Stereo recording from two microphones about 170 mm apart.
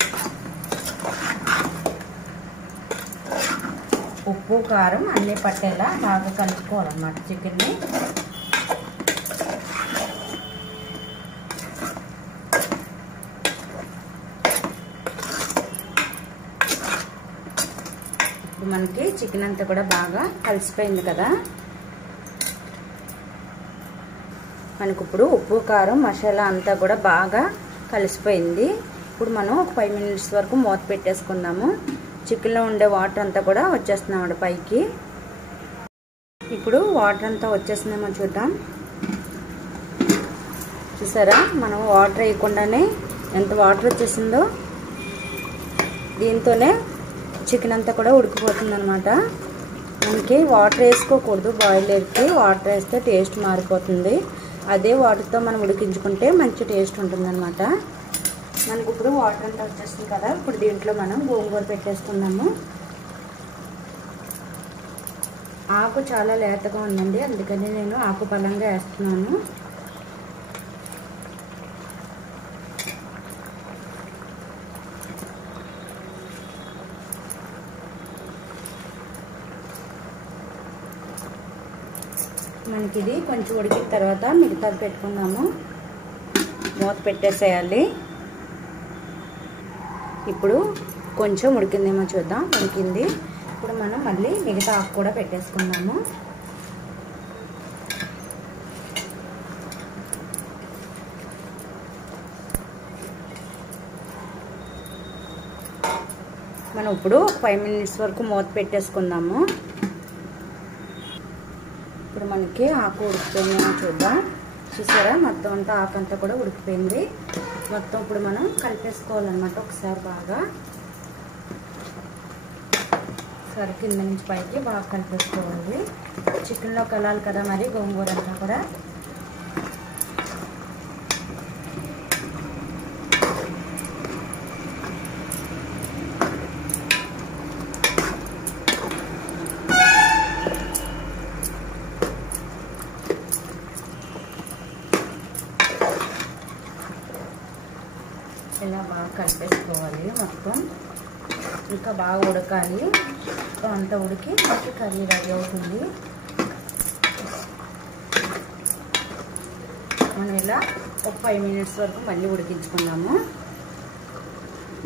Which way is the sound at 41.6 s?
20° right (ahead or behind).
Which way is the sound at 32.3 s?
5° left (ahead or behind).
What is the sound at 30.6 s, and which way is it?
Speech, centre (ahead or behind).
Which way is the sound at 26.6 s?
5° left (ahead or behind).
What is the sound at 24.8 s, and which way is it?
A woman's voice, 10° left (ahead or behind).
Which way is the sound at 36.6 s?
5° right (ahead or behind).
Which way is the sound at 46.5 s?
25° right (ahead or behind).